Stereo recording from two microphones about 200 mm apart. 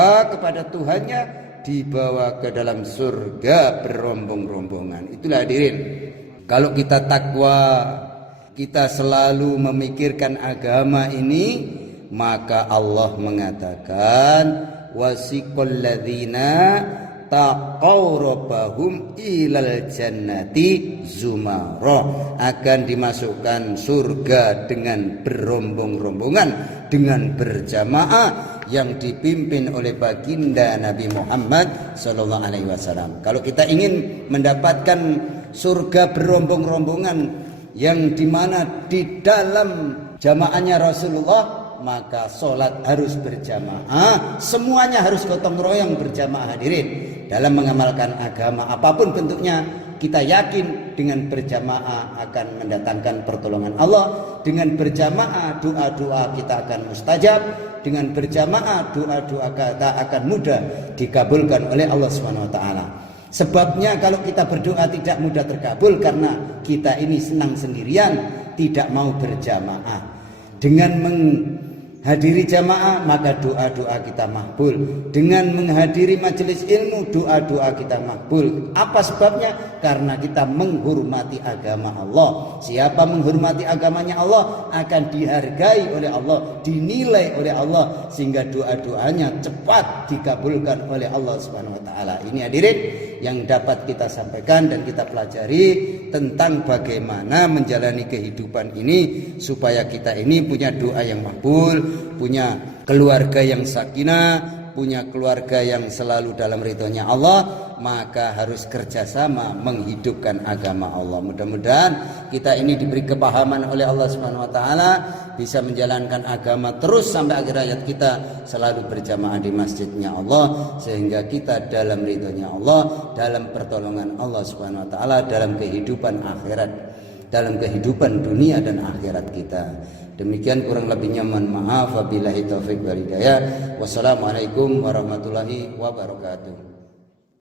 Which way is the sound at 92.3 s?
55° right (ahead or behind).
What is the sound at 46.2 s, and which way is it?
A man's voice, 55° right (ahead or behind).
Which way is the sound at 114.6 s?
60° right (ahead or behind).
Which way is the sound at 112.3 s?
65° right (ahead or behind).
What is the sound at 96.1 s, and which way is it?
A man's voice, 55° right (ahead or behind).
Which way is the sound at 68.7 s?
55° right (ahead or behind).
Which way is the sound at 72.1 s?
55° right (ahead or behind).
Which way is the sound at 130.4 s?
60° right (ahead or behind).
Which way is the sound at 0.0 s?
50° right (ahead or behind).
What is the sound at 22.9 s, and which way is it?
A man's voice, 55° right (ahead or behind).